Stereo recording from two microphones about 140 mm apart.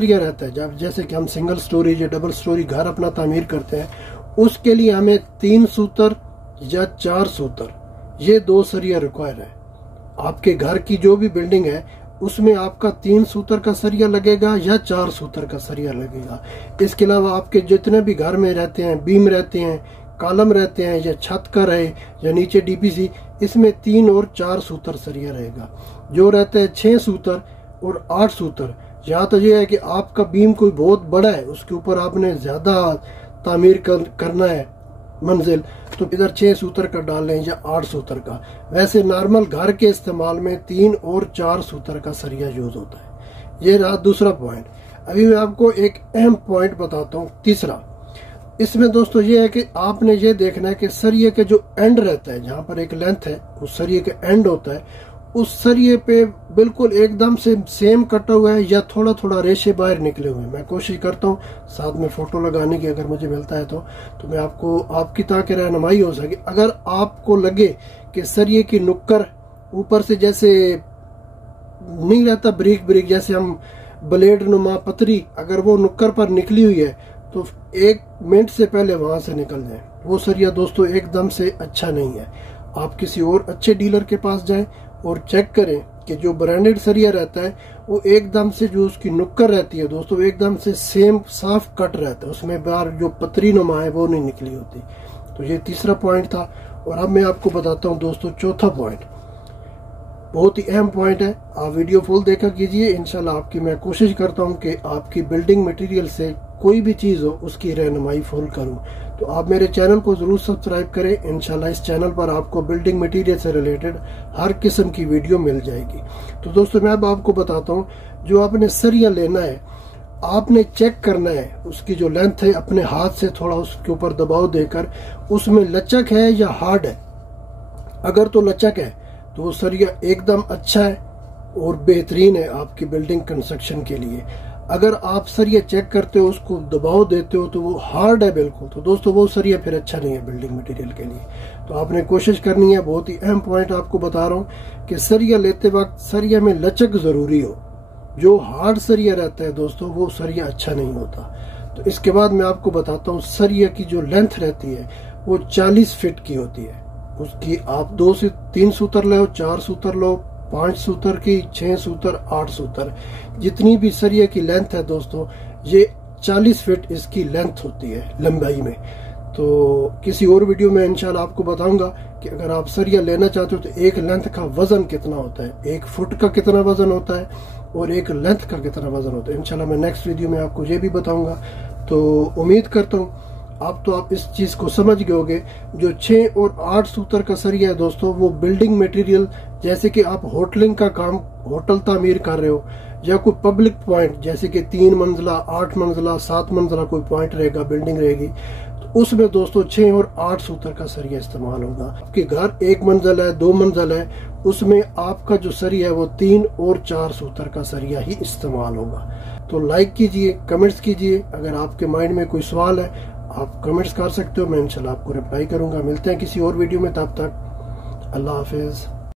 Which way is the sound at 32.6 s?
50° left (ahead or behind).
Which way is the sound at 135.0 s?
50° left (ahead or behind).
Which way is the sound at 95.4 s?
50° left (ahead or behind).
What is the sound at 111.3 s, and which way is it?
Speech, 15° left (ahead or behind).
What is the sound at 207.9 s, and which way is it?
Speech, 15° left (ahead or behind).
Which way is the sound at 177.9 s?
50° left (ahead or behind).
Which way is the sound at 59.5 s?
15° left (ahead or behind).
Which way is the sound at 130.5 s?
50° left (ahead or behind).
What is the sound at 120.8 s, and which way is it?
Speech, 60° left (ahead or behind).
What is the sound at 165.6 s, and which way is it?
Speech, 50° left (ahead or behind).